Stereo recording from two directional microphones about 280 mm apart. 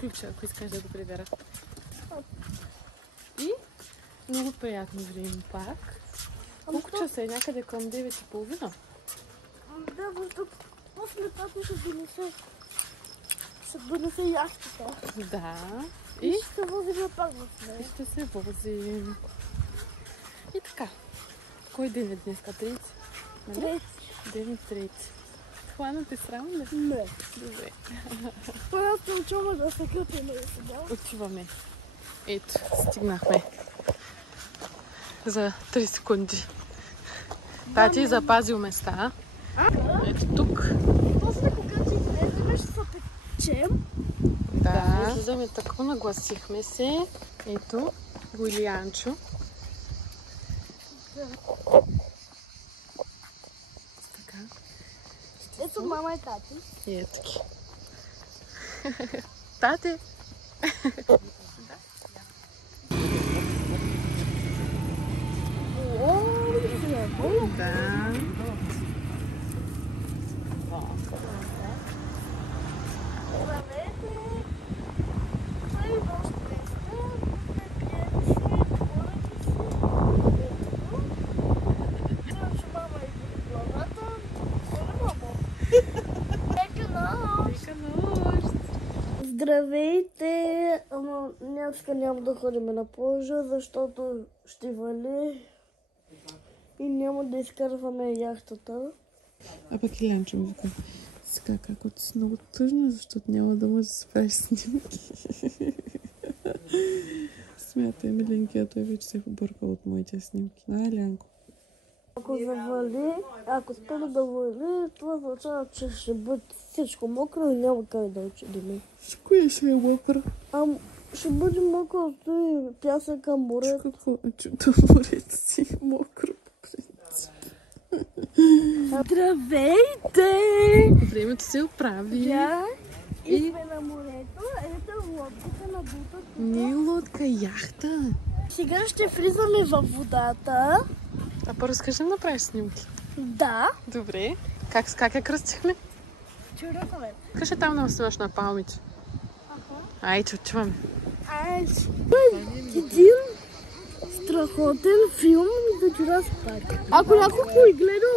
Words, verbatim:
Ключа, хоть каждого примера. И много приятно време пак. Колко часа е? Някъде към девет и половина? Да, после това ще донесе. Ще донесе яхтата. Да. И, и ще се возим пак в нея. И ще се возим. И така. Кой ден е днеска? Трети? Трети. Ден трети. Хвана те срам ли? Не. Добре. Просто очуваме да се къпим да се дял. Отиваме. Ето, стигнахме. За три секунди. Тати запазил места. Ето тук. После когато излеземе ще се печем. Да, излизаме така, нагласихме се. Ето, Гулианчо. Така. Ето мама и тати. И ето ги. Тати! Да. Здравейте! Ама днеска няма да ходим на плажа, защото ще вали и няма да изкарваме яхтата. А пък Илянчо ми вика, сега каквото си много тъжна, защото няма да може да се прави снимки. Смятай, миленки, а той вече се е побъркал от моите снимки. А, Илянко? Ако завали, ако спъна да вали, това означава, че ще бъде всичко мокро и няма къде да отидем. Кое ще е мокро? Ам, ще бъде мокро и пясък към морето. Какво? Чуто морето си е мокро, по принцип. Здравейте! Времето се оправи. Да. И, и сме на морето. Ето лодката на бута. Не лодка, яхта. Сега ще влизаме във водата. А по-разкажи да направиш снимки. Да. Добре. Как, как я кръстихме? Чурахме. Кажи там да снимаш на палмите. Аха. Айде, отиваме. Айде. Един страхотен филм за Jurassic Park. Ако някой го е гледал,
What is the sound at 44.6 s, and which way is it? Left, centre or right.
Speech, centre.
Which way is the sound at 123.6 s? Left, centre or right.
Right.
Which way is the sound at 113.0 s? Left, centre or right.
Centre.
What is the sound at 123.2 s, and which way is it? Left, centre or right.
A child's voice, centre.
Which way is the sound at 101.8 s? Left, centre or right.
Right.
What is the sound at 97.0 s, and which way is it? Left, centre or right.
Speech, centre.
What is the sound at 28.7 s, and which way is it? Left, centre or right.
Speech, centre.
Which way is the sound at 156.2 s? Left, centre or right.
Right.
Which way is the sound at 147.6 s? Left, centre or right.
Centre.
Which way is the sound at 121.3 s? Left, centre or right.
Centre.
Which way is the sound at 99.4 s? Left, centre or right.
Right.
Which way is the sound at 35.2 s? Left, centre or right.
Centre.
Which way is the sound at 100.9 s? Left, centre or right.
Right.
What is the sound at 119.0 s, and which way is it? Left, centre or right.
Speech, right.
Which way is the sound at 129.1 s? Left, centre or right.
Centre.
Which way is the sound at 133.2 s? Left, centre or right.
Centre.